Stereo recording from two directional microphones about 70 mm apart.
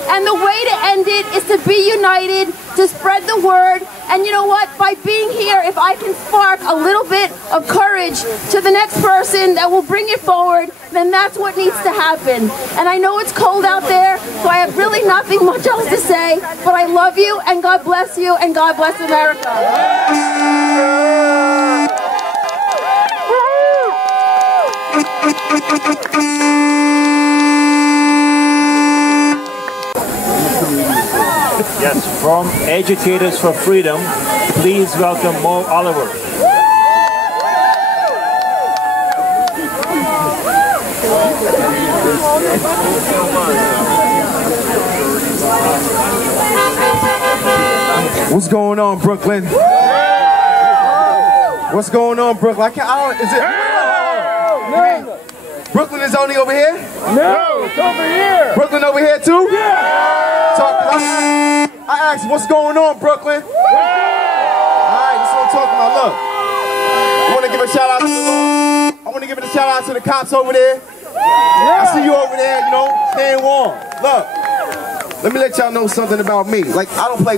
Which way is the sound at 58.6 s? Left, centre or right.
Centre.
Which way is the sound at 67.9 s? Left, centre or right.
Left.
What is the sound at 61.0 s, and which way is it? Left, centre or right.
Music, left.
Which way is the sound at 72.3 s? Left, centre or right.
Left.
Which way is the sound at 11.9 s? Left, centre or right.
Centre.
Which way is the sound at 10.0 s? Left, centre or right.
Centre.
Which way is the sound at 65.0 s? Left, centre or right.
Centre.